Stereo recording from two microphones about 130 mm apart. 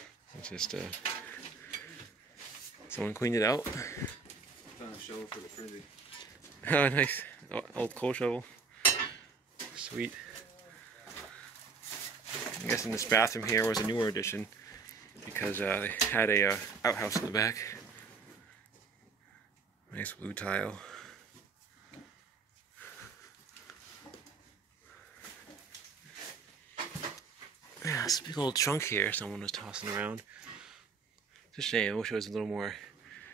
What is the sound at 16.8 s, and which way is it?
Speech, 25° left (ahead or behind).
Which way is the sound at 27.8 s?
25° left (ahead or behind).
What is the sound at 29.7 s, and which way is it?
Speech, 10° right (ahead or behind).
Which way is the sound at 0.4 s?
5° left (ahead or behind).